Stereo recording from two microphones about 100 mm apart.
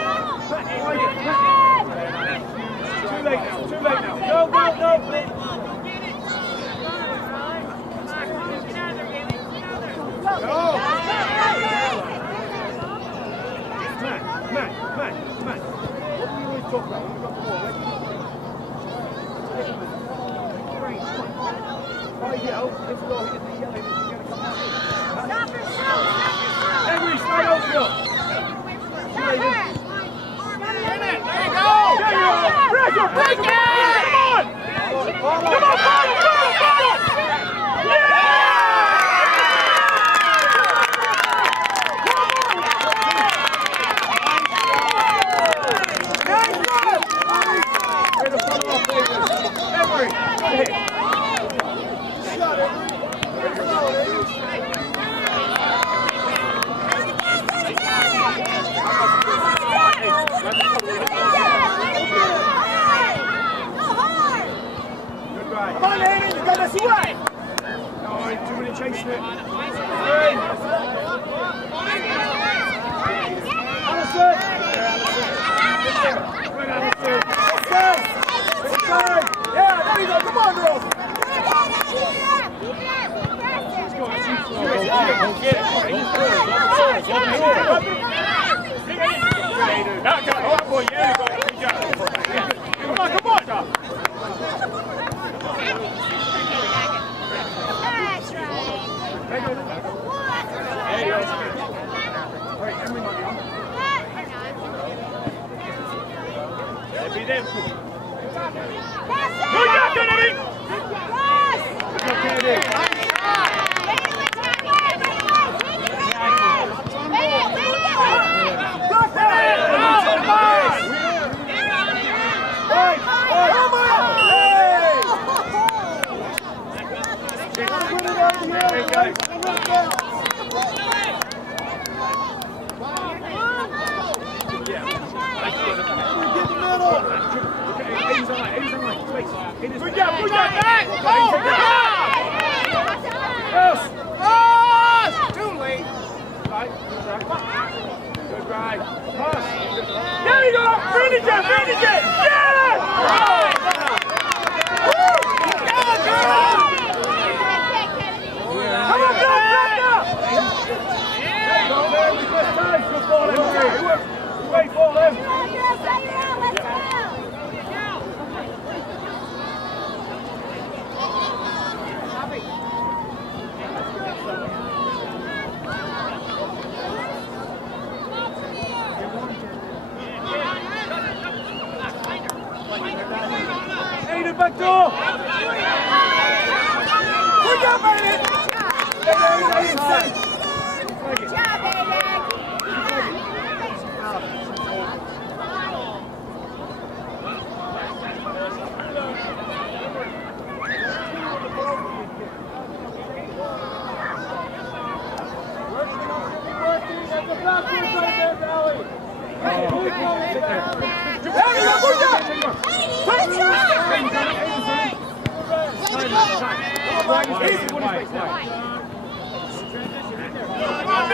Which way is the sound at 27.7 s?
50° right (ahead or behind).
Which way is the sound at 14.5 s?
15° left (ahead or behind).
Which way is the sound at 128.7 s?
15° right (ahead or behind).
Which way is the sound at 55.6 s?
60° right (ahead or behind).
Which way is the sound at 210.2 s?
20° right (ahead or behind).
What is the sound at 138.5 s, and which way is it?
Chatter, 5° left (ahead or behind).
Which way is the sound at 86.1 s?
25° right (ahead or behind).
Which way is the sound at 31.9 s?
20° right (ahead or behind).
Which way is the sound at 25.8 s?
45° right (ahead or behind).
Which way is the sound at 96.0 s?
50° right (ahead or behind).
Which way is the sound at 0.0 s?
10° right (ahead or behind).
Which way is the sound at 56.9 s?
25° right (ahead or behind).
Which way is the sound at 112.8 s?
5° right (ahead or behind).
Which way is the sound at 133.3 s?
15° left (ahead or behind).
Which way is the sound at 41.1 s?
5° right (ahead or behind).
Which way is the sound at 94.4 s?
30° right (ahead or behind).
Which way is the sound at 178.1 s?
55° right (ahead or behind).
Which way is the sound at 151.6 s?
20° right (ahead or behind).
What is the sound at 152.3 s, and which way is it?
Run, 10° right (ahead or behind).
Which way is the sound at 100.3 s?
5° right (ahead or behind).